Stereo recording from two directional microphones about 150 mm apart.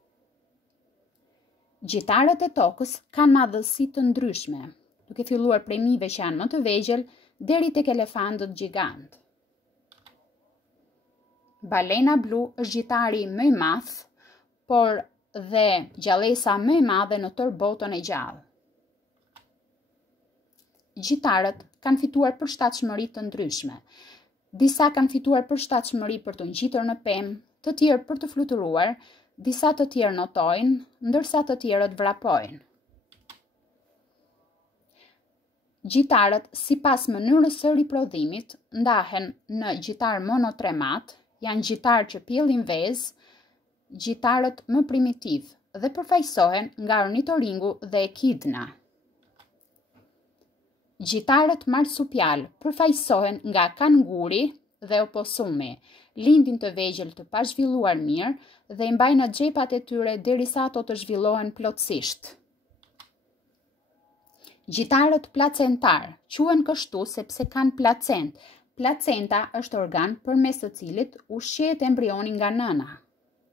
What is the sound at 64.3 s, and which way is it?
A woman's voice, 40° left (ahead or behind).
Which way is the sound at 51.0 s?
30° left (ahead or behind).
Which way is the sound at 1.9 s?
40° left (ahead or behind).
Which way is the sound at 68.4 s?
40° left (ahead or behind).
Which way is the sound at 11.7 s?
20° left (ahead or behind).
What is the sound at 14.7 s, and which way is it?
A woman's voice, 35° left (ahead or behind).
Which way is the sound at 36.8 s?
40° left (ahead or behind).